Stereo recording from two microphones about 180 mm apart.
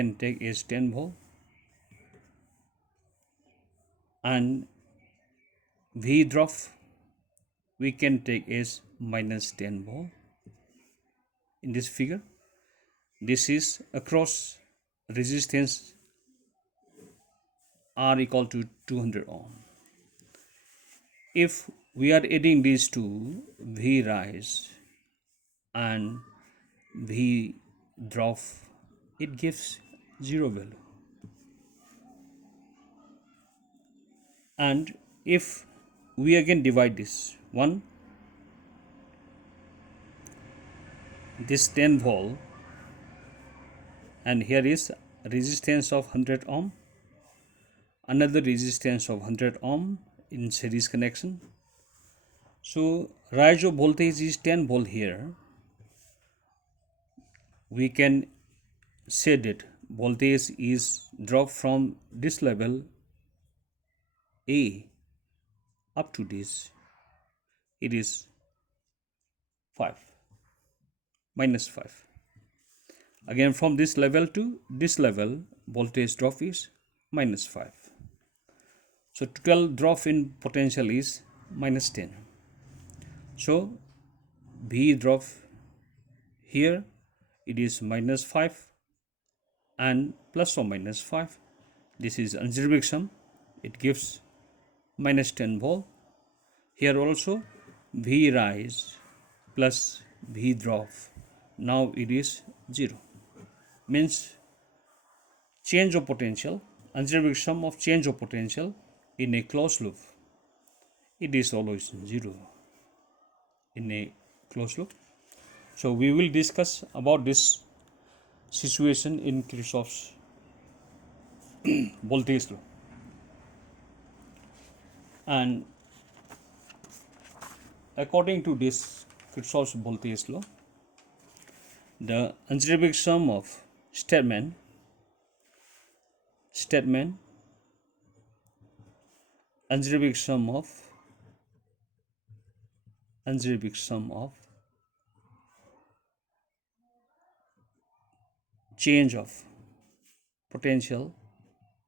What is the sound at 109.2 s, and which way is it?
Speech, 45° right (ahead or behind).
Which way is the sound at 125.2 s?
40° right (ahead or behind).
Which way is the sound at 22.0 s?
50° right (ahead or behind).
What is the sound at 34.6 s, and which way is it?
Speech, 45° right (ahead or behind).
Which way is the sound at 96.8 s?
50° right (ahead or behind).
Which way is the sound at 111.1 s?
45° right (ahead or behind).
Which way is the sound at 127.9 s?
45° right (ahead or behind).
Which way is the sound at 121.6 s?
30° right (ahead or behind).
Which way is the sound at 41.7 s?
60° right (ahead or behind).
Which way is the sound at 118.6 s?
25° right (ahead or behind).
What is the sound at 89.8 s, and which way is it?
Speech, 50° right (ahead or behind).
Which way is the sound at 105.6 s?
45° right (ahead or behind).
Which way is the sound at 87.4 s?
50° right (ahead or behind).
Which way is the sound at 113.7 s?
45° right (ahead or behind).